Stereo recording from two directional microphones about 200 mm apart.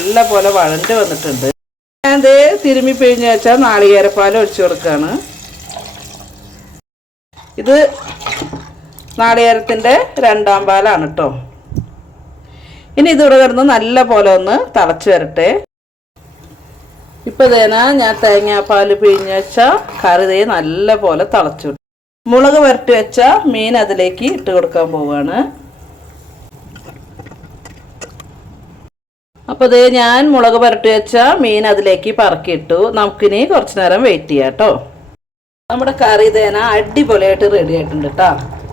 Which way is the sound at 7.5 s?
Centre (ahead or behind).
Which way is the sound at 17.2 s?
20° right (ahead or behind).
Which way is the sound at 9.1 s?
Centre (ahead or behind).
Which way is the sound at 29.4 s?
Centre (ahead or behind).